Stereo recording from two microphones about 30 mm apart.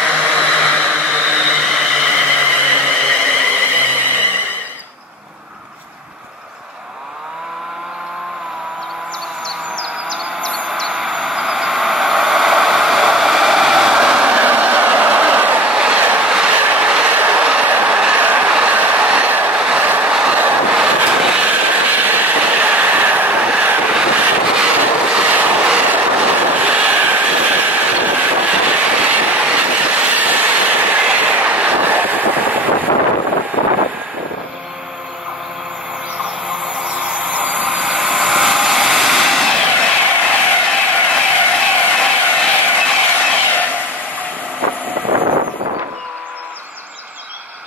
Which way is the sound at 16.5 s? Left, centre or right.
Right.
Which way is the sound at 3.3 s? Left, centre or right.
Right.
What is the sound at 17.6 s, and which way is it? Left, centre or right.
Train, right.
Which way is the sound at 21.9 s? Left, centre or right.
Right.